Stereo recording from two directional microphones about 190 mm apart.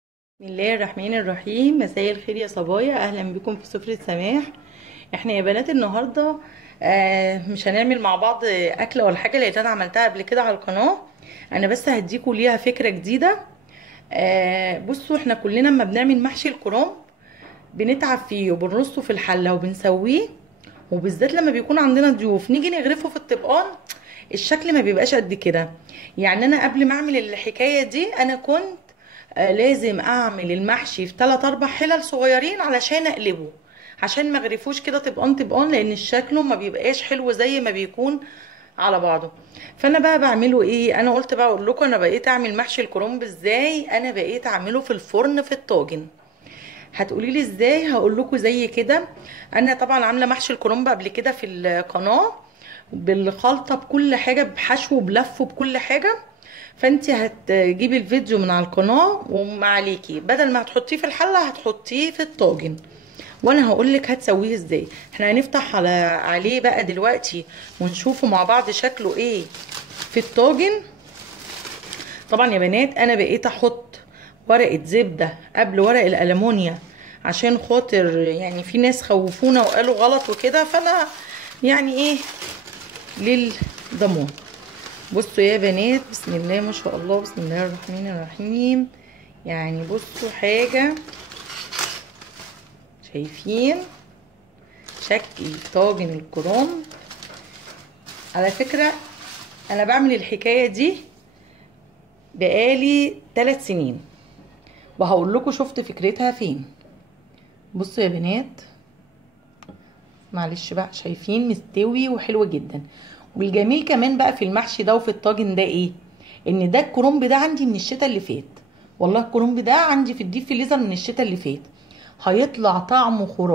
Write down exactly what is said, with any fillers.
بسم الله الرحمن الرحيم. مساء الخير يا صبايا، اهلا بكم في سفرة سماح. احنا يا بنات النهارده آه مش هنعمل مع بعض اكله ولا حاجه، لان انا عملتها قبل كده على القناه. انا بس هديكوا ليها فكره جديده. آه بصوا، احنا كلنا لما بنعمل محشي الكرنب بنتعب فيه وبنرصه في الحله وبنسويه، وبالذات لما بيكون عندنا ضيوف نيجي نغرفه في الطبقان الشكل ما بيبقاش قد كده. يعني انا قبل ما اعمل الحكايه دي انا كنت آه لازم اعمل المحشي في ثلاث اربع حلل صغيرين علشان اقلبه، عشان ما اغرفوش كده طبقان طبقان، لان شكله ما بيبقاش حلو زي ما بيكون على بعضه. فانا بقى بعمله ايه؟ انا قلت بقى اقول لكم انا بقيت اعمل محشي الكرنب ازاي. انا بقيت اعمله في الفرن في الطاجن. هتقولي لي ازاي؟ هقول لكم زي كده. انا طبعا عامله محشي الكرنب قبل كده في القناه بالخلطه بكل حاجه، بحشو بلفه بكل حاجه. فانت هتجيبي الفيديو من على القناه وما عليكي، بدل ما هتحطيه في الحله هتحطيه في الطاجن، وانا هقول لك هتسويه ازاي. احنا هنفتح على عليه بقى دلوقتي ونشوفه مع بعض شكله ايه في الطاجن. طبعا يا بنات انا بقيت احط ورقه زبده قبل ورق الالمونيا، عشان خاطر يعني في ناس خوفونا وقالوا غلط وكده، فانا يعني ايه للضمان. بصوا يا بنات، بسم الله ما شاء الله، بسم الله الرحمن الرحيم. يعني بصوا حاجه، شايفين شكل طاجن الكرنب. على فكره انا بعمل الحكايه دي بقالي ثلاث سنين، وهقول لكم شفت فكرتها فين. بصوا يا بنات، معلش بقى، شايفين مستوي وحلو جدا. والجميل كمان بقى في المحشي ده وفي الطاجن ده ايه؟ ان ده الكرنب ده عندي من الشتاء اللي فات. والله الكرنب ده عندي في الديب فريزر من الشتاء اللي فات، هيطلع طعمه خرافي.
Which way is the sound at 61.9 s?
45° right (ahead or behind).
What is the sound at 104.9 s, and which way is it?
Speech, 30° right (ahead or behind).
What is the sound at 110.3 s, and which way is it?
Speech, 20° right (ahead or behind).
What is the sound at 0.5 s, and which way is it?
Speech, 45° right (ahead or behind).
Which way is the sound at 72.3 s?
40° right (ahead or behind).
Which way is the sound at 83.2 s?
50° right (ahead or behind).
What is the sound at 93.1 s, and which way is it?
Speech, 50° right (ahead or behind).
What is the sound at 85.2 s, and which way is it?
Speech, 45° right (ahead or behind).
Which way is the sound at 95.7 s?
50° right (ahead or behind).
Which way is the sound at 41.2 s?
50° right (ahead or behind).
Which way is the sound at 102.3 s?
40° right (ahead or behind).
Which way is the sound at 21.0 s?
50° right (ahead or behind).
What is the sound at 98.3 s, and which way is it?
Speech, 55° right (ahead or behind).